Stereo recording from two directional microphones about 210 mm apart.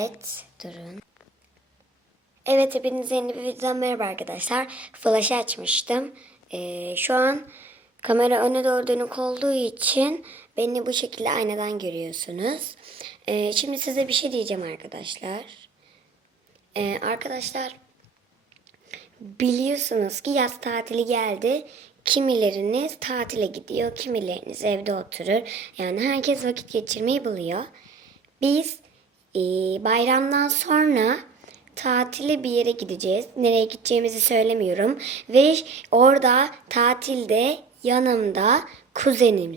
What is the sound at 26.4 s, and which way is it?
A woman's voice, 35° right (ahead or behind).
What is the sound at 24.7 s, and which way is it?
A woman's voice, 30° right (ahead or behind).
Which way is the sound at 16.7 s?
25° right (ahead or behind).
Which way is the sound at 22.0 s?
25° right (ahead or behind).